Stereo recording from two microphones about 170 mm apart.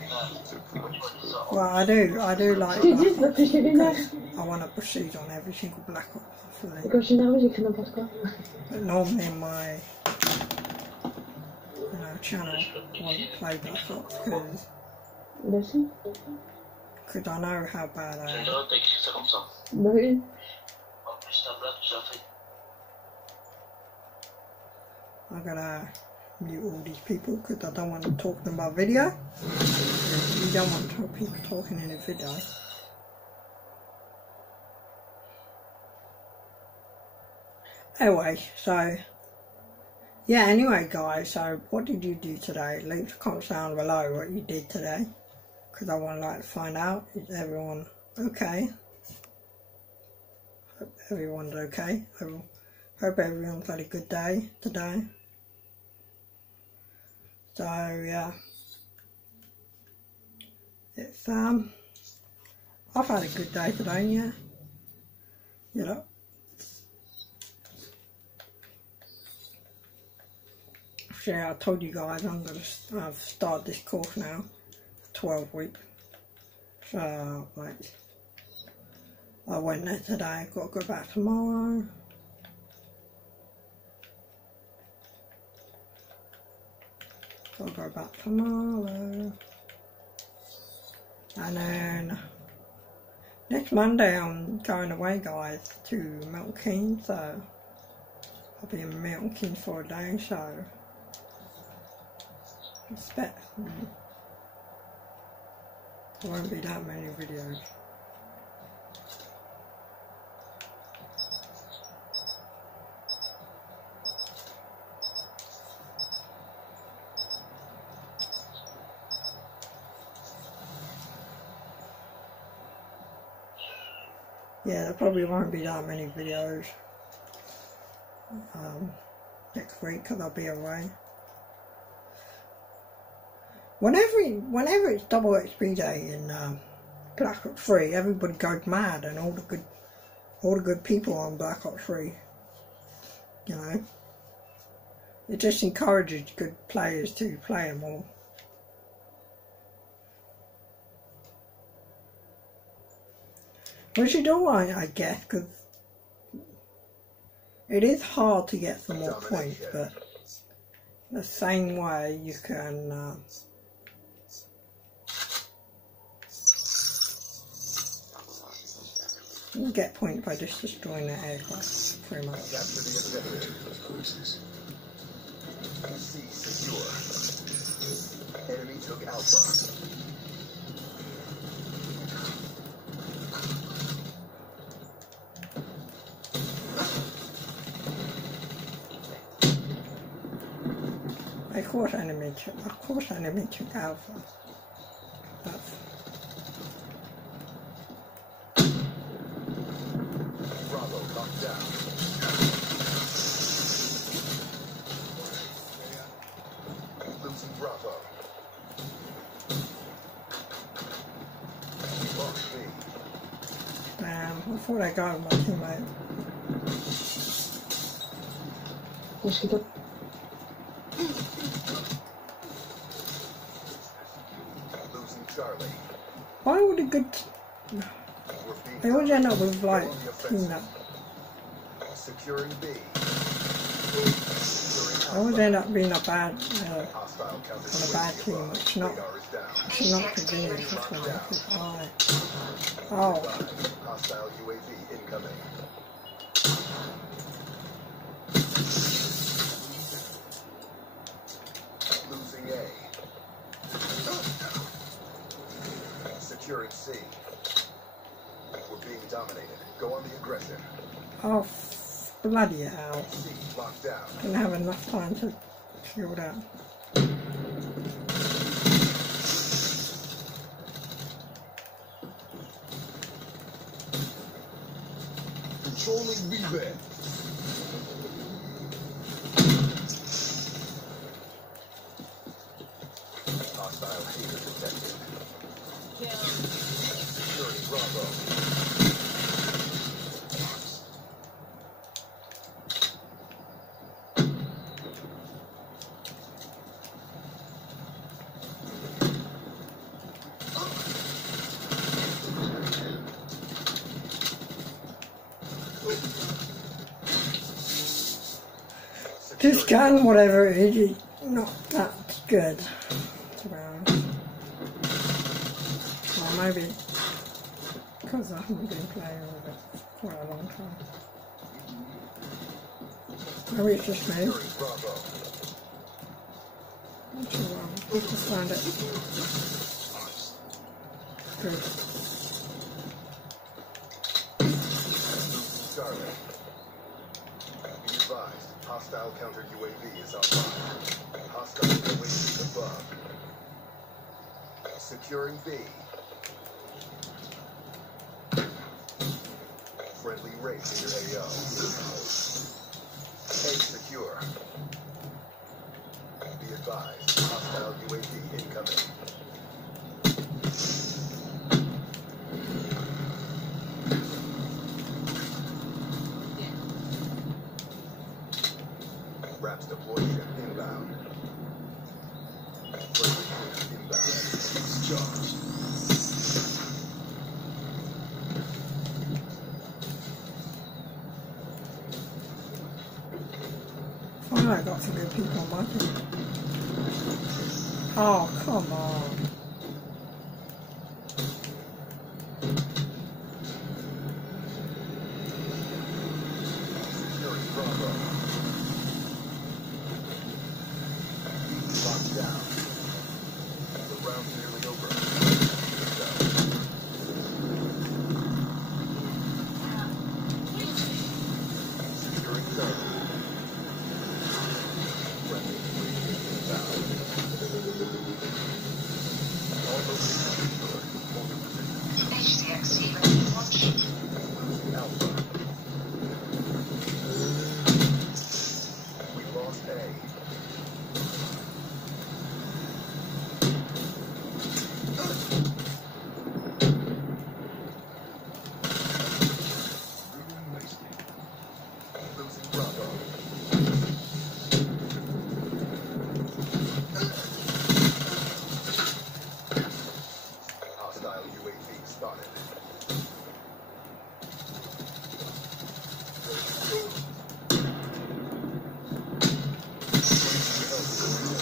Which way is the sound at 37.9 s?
10° left (ahead or behind).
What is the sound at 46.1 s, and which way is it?
Speech, 10° left (ahead or behind).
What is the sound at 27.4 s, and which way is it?
Speech, 10° left (ahead or behind).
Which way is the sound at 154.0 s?
10° left (ahead or behind).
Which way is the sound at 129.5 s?
10° left (ahead or behind).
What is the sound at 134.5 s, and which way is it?
Speech, 10° left (ahead or behind).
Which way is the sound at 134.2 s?
10° left (ahead or behind).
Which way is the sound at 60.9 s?
10° left (ahead or behind).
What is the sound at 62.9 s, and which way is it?
A woman's voice, 5° left (ahead or behind).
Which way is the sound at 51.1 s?
15° left (ahead or behind).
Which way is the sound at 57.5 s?
15° left (ahead or behind).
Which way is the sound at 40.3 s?
10° left (ahead or behind).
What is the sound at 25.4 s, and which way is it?
Speech, 10° left (ahead or behind).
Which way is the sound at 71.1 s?
10° left (ahead or behind).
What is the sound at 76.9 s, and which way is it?
Speech, 10° left (ahead or behind).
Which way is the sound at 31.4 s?
15° left (ahead or behind).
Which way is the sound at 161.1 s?
10° left (ahead or behind).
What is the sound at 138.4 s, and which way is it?
Speech, 10° left (ahead or behind).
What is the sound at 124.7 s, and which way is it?
Speech, 10° left (ahead or behind).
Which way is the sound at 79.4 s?
10° left (ahead or behind).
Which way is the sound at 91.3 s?
15° left (ahead or behind).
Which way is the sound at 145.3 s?
10° left (ahead or behind).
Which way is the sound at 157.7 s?
10° left (ahead or behind).